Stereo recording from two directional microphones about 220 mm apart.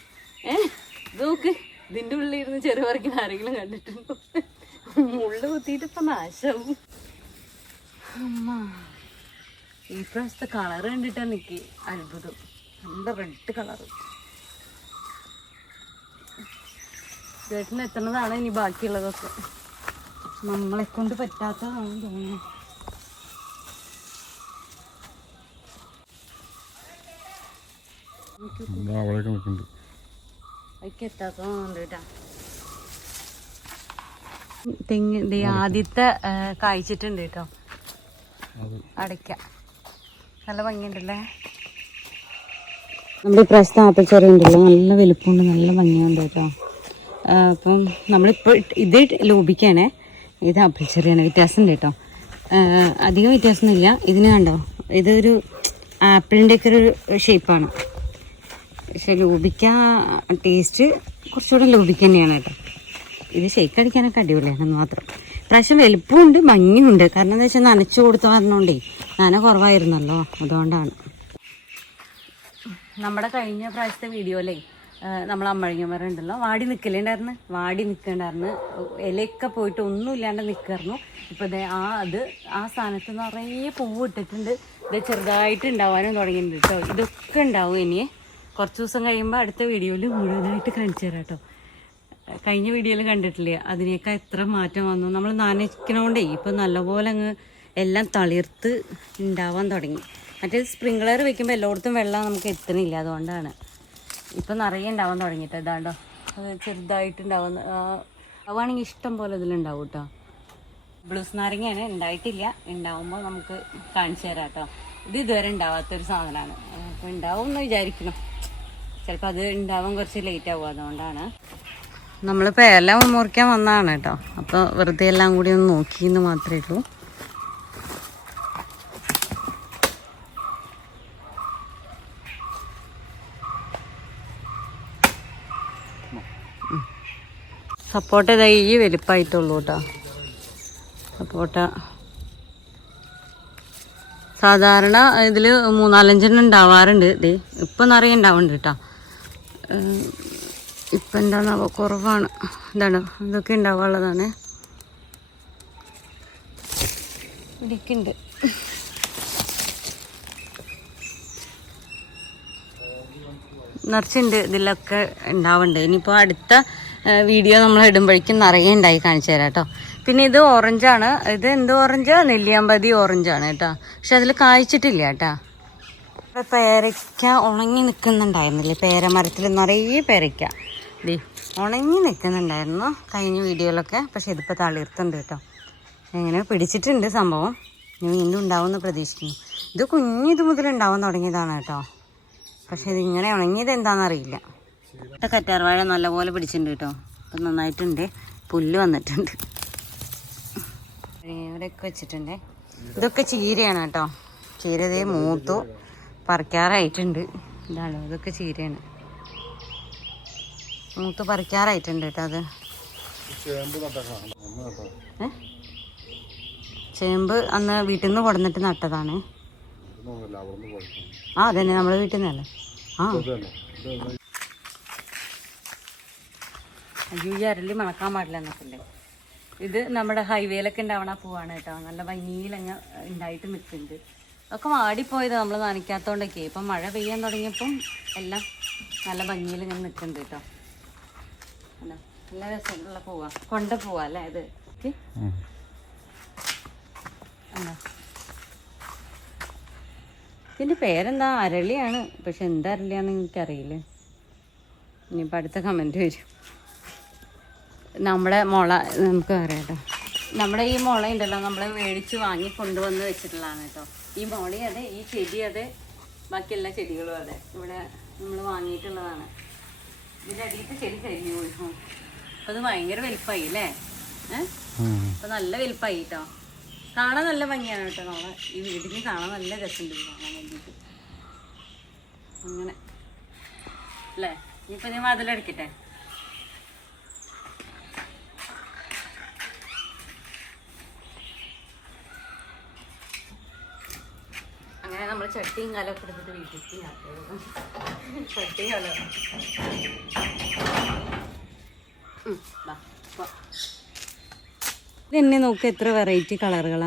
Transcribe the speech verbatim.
ഏഹ് നോക്ക്, ഇതിൻ്റെ ഉള്ളിൽ ഇരുന്ന് ചെറു പറിക്കുന്ന ആരെങ്കിലും കണ്ടിട്ടുണ്ടോ? മുള്ളു കുത്തിയിട്ട് ഇപ്പം നാശവും. അമ്മ ഈ പ്രാവശ്യത്തെ കളറ് കണ്ടിട്ടാണ് എനിക്ക് അത്ഭുതം. നല്ല റെഡ് കളറ്. ചേട്ടന് എത്തുന്നതാണ് ഇനി ബാക്കിയുള്ളതൊക്കെ. നമ്മളെ കൊണ്ട് പറ്റാത്തതാണെന്ന് തോന്നുന്നു. അതിക്ക് എത്താത്തതുണ്ട് കേട്ടാ. തെങ്ങ് ആദ്യത്തെ കായ്ച്ചിട്ടുണ്ട് കേട്ടോ. അടയ്ക്ക നല്ല ഭംഗിയുണ്ടല്ലേ. നമ്മുടെ ഇപ്രാവശ്യത്തെ ആപ്പിൾച്ചെറി ഉണ്ടല്ലോ, നല്ല വലുപ്പമുണ്ട്, നല്ല ഭംഗിയുണ്ട് കേട്ടോ. അപ്പം നമ്മളിപ്പോൾ ഇത് ലോബിക്കാണേ, ഇത് ആപ്പിൾച്ചെറിയാണ്. വ്യത്യാസമുണ്ട് കേട്ടോ, അധികം വ്യത്യാസമൊന്നുമില്ല. ഇതിന് കണ്ടോ, ഇതൊരു ആപ്പിളിൻ്റെ ഒക്കെ ഒരു ഷേപ്പാണ്. പക്ഷെ ലോബിക്ക ടേസ്റ്റ് കുറച്ചുകൂടെ ലോബിക്ക തന്നെയാണ് കേട്ടോ. ഇത് ഷേക്ക് അടിക്കാനൊക്കെ അടിപൊളിയാണെന്ന് മാത്രം. പ്രാവശ്യം വലുപ്പമുണ്ട്, ഭംഗിയുണ്ട്. കാരണം എന്താ വെച്ചാൽ നനച്ചു കൊടുത്തു പറഞ്ഞോണ്ടേ, നന കുറവായിരുന്നല്ലോ, അതുകൊണ്ടാണ്. നമ്മുടെ കഴിഞ്ഞ പ്രാവശ്യത്തെ വീഡിയോയിലേ നമ്മൾ അമ്പഴങ്ങ മരം ഉണ്ടല്ലോ, വാടി നിൽക്കലുണ്ടായിരുന്നു. വാടി നിൽക്കണ്ടായിരുന്നു, ഇലയൊക്കെ പോയിട്ട് ഒന്നും ഇല്ലാണ്ട് നിൽക്കായിരുന്നു. ഇപ്പോൾ ഇതേ ആ അത് ആ സ്ഥാനത്ത് നിറയെ പൂവ് ഇട്ടിട്ടുണ്ട്. ഇത് ചെറുതായിട്ട് ഉണ്ടാവാനും തുടങ്ങിയിട്ടുണ്ട് കേട്ടോ. ഇതൊക്കെ ഉണ്ടാവും ഇനി കുറച്ച് ദിവസം കഴിയുമ്പോൾ. അടുത്ത വീഡിയോയിൽ മുഴുവനായിട്ട് കാണിച്ചു തരാം കേട്ടോ. കഴിഞ്ഞ വീഡിയോയിൽ കണ്ടിട്ടില്ലേ, അതിനേക്കാൾ എത്ര മാറ്റം വന്നു. നമ്മൾ നനയ്ക്കണോണ്ടേ ഇപ്പം നല്ലപോലെ അങ്ങ് എല്ലാം തളിർത്ത് ഉണ്ടാവാൻ തുടങ്ങി. മറ്റേ സ്പ്രിംഗ്ലർ വെക്കുമ്പോൾ എല്ലായിടത്തും വെള്ളം നമുക്ക് എത്തണില്ല, അതുകൊണ്ടാണ്. ഇപ്പം നിറയെ ഉണ്ടാവാൻ തുടങ്ങിയിട്ട് ഇതാണ്ടോ, അത് ചെറുതായിട്ട് ഉണ്ടാവുന്ന ആവുകയാണെങ്കിൽ ഇഷ്ടം പോലെ ഇതിലുണ്ടാവും കേട്ടോ. ബ്ലൂസ് നാരങ്ങയാണ്, ഉണ്ടായിട്ടില്ല. ഉണ്ടാവുമ്പോൾ നമുക്ക് കാണിച്ചു തരാം കേട്ടോ. ഇത് ഇതുവരെ ഉണ്ടാവാത്തൊരു സാധനമാണ്. അപ്പോൾ ഉണ്ടാവും എന്ന് വിചാരിക്കണം. ചിലപ്പോൾ അത് ഉണ്ടാവാൻ കുറച്ച് ലേറ്റ് ആവും, അതുകൊണ്ടാണ്. നമ്മളിപ്പോൾ എല്ലാം മുറിക്കാൻ വന്നതാണ് കേട്ടോ. അപ്പോൾ വെറുതെ എല്ലാം കൂടി ഒന്ന് നോക്കിയെന്ന് മാത്രമേ ഉള്ളൂ. സപ്പോട്ട ഇതാ ഈ വലിപ്പമായിട്ടുള്ളൂ കേട്ടോ. സപ്പോട്ട സാധാരണ ഇതിൽ മൂന്നാലഞ്ചെണ്ണം ഉണ്ടാവാറുണ്ട്. ഇതേ ഇപ്പം നിറയെ ഉണ്ടാവുന്നുണ്ട് കേട്ടോ. ഇപ്പം എന്താണെന്നാവോ കുറവാണ്. ഇതാണ് ഇതൊക്കെ ഉണ്ടാവാനുള്ളതാണ്. ഇവിടേക്കുണ്ട്. നിറച്ചുണ്ട്, ഇതിലൊക്കെ ഉണ്ടാവുന്നുണ്ട്. ഇനിയിപ്പോൾ അടുത്ത വീഡിയോ നമ്മൾ ഇടുമ്പോഴേക്കും നിറയെ ഉണ്ടായി കാണിച്ചു തരാം കേട്ടോ. പിന്നെ ഇത് ഓറഞ്ചാണ്. ഇത് എന്ത് ഓറഞ്ച്? നെല്ലിയാമ്പതി ഓറഞ്ചാണ് കേട്ടോ. പക്ഷെ അതിൽ കായ്ച്ചിട്ടില്ല കേട്ടോ. പേരയ്ക്ക ഉണങ്ങി നിൽക്കുന്നുണ്ടായിരുന്നില്ലേ, പേരമരത്തിൽ നിറയെ പേരയ്ക്ക ദേ ഉണങ്ങി നിൽക്കുന്നുണ്ടായിരുന്നു കഴിഞ്ഞ വീഡിയോയിലൊക്കെ. പക്ഷെ ഇതിപ്പോൾ തളിർത്തുണ്ട് കേട്ടോ. എങ്ങനെ പിടിച്ചിട്ടുണ്ട് സംഭവം. ഇനി വീണ്ടും ഉണ്ടാവുമെന്ന് പ്രതീക്ഷിക്കുന്നു. ഇത് കുഞ്ഞിത് മുതൽ ഉണ്ടാവാൻ തുടങ്ങിയതാണ് കേട്ടോ. പക്ഷെ ഇതിങ്ങനെ ഉണങ്ങിയത് എന്താണെന്നറിയില്ല. കറ്റാർവാഴ നല്ലപോലെ പിടിച്ചിട്ടുണ്ട് കേട്ടോ. അപ്പം നന്നായിട്ടുണ്ട്. പുല്ല് വന്നിട്ടുണ്ട്. ഇവിടെയൊക്കെ വെച്ചിട്ടുണ്ട്. ഇതൊക്കെ ചീരയാണ് കേട്ടോ. ചീര ഇതേ മൂത്തു പറിക്കാറായിട്ടുണ്ട്. ഇതാണ്, ഇതൊക്കെ ചീരയാണ്. മൂത്ത് പറിക്കാറായിട്ടുണ്ട് കേട്ടോ. അത് ചേമ്പ് അന്ന് വീട്ടിൽ നിന്ന് കൊടുന്നിട്ട് നട്ടതാണ്. ആ അതന്നെ, നമ്മളെ വീട്ടിൽ നിന്നല്ലേ. ആ അയ്യോ, ഈ അരളി മണക്കാൻ പാടില്ല എന്നൊക്കെ. ഇത് നമ്മുടെ ഹൈവേയിലൊക്കെ ഉണ്ടാവണ പൂവാണ് കേട്ടോ. നല്ല ഭംഗിയിലങ്ങ് ഉണ്ടായിട്ട് നിൽക്കുന്നുണ്ട്. ഒക്കെ വാടിപ്പോയത് നമ്മൾ നനയ്ക്കാത്തതുകൊണ്ടൊക്കെ. ഇപ്പം മഴ പെയ്യാൻ തുടങ്ങിയപ്പം എല്ലാം നല്ല ഭംഗിയിൽ ഇങ്ങനെ നിൽക്കുന്നുണ്ട് കേട്ടോ. നല്ല രസമുള്ള പൂവാ, കൊണ്ട പൂവാ അല്ലേ ഇത്. ഇതിൻ്റെ പേരെന്താ? അരളിയാണ്. പക്ഷെ എന്താ അരളിയാന്ന് എനിക്കറിയില്ല. ഇനിയിപ്പോൾ അടുത്ത കമൻറ്റ് വരും. നമ്മുടെ മുള നമുക്ക് അറിയാം കേട്ടോ. നമ്മുടെ ഈ മുള ഉണ്ടല്ലോ, നമ്മൾ മേടിച്ച് വാങ്ങി കൊണ്ടുവന്ന് വെച്ചിട്ടുള്ളതാണ് കേട്ടോ. ഈ മുള അതെ, ഈ ചെടി അതെ, ബാക്കി എല്ലാ ചെടികളും അതെ. ഇവിടെ നമ്മൾ വാങ്ങിയിട്ടുള്ളതാണ്. ഇതിൻ്റെ അടിയിലത്തെ ചെടി കരിഞ്ഞു പോയി. അപ്പം അത് ഭയങ്കര വലുപ്പമായി അല്ലേ? ഏഹ് അപ്പം നല്ല വലുപ്പമായി കേട്ടോ. കാണാൻ നല്ല ഭംഗിയാണ് കേട്ടോ. നമ്മളെ ഈ വീടിന് കാണാൻ നല്ല രസമുണ്ട് കാണാൻ വേണ്ടിയിട്ട്. അങ്ങനെ അല്ലേ? ഇനിയിപ്പോൾ ഞാൻ അതിലടിക്കട്ടെ. അങ്ങനെ നമ്മൾ ചട്ടിയും കലമൊക്കെ എടുത്തിട്ട് വീട്ടിൽ ചട്ടിയും കല ഇതെന്നെ നോക്ക്, എത്ര വെറൈറ്റി കളറുകളാണ്.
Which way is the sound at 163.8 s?
10° left (ahead or behind).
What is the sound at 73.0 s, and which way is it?
Speech, centre (ahead or behind).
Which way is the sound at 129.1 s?
15° left (ahead or behind).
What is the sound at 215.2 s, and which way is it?
Speech, 10° left (ahead or behind).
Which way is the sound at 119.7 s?
10° left (ahead or behind).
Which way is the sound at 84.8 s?
30° left (ahead or behind).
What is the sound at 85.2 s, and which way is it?
A woman's voice, 25° left (ahead or behind).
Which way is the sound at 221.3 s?
15° left (ahead or behind).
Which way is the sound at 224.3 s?
Centre (ahead or behind).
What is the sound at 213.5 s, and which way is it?
A woman's voice, centre (ahead or behind).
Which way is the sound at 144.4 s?
10° left (ahead or behind).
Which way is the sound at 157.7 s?
30° left (ahead or behind).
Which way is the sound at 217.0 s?
15° left (ahead or behind).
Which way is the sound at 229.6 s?
Centre (ahead or behind).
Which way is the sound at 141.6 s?
10° left (ahead or behind).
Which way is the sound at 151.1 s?
15° left (ahead or behind).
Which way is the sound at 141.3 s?
5° left (ahead or behind).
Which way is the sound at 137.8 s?
5° left (ahead or behind).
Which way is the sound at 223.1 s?
Centre (ahead or behind).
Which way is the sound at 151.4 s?
Centre (ahead or behind).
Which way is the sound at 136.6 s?
15° right (ahead or behind).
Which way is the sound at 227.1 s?
Centre (ahead or behind).